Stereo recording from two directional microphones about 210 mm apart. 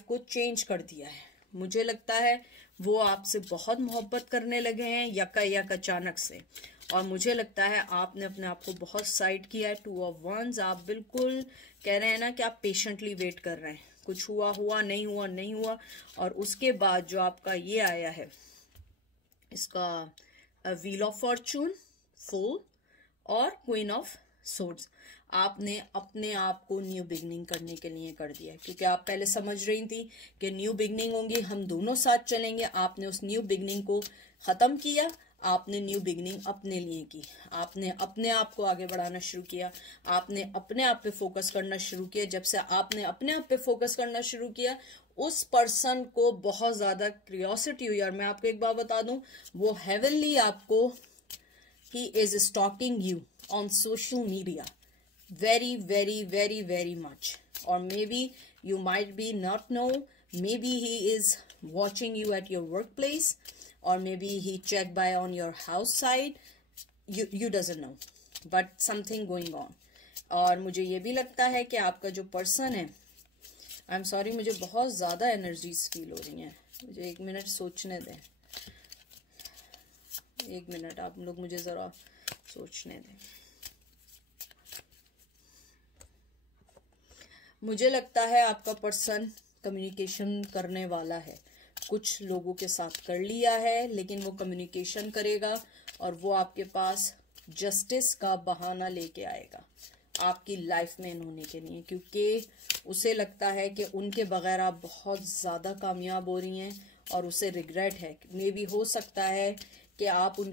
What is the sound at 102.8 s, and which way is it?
Speech, 40° left (ahead or behind).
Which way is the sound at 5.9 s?
45° left (ahead or behind).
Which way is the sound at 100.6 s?
45° left (ahead or behind).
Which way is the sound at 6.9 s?
30° left (ahead or behind).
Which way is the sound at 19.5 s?
45° left (ahead or behind).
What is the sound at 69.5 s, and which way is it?
Speech, 35° left (ahead or behind).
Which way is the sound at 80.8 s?
35° left (ahead or behind).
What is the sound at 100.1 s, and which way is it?
Speech, 25° left (ahead or behind).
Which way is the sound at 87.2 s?
40° left (ahead or behind).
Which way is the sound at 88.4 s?
35° left (ahead or behind).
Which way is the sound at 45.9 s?
40° left (ahead or behind).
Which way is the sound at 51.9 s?
35° left (ahead or behind).